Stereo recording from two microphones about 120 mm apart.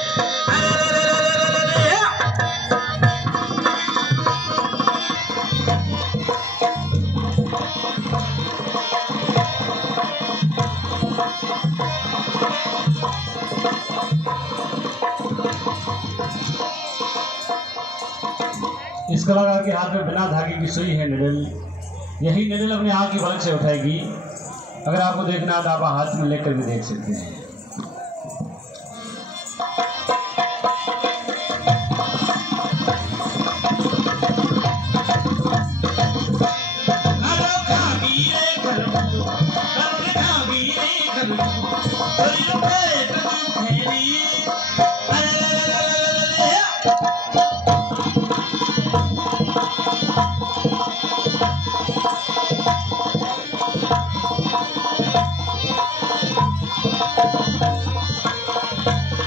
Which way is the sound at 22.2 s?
25° right (ahead or behind).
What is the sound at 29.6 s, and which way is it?
Music, 25° right (ahead or behind).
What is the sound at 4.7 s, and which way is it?
Music, 85° right.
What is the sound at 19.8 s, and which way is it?
A man's voice, 30° right (ahead or behind).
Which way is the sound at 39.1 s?
30° right (ahead or behind).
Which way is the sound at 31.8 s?
25° right (ahead or behind).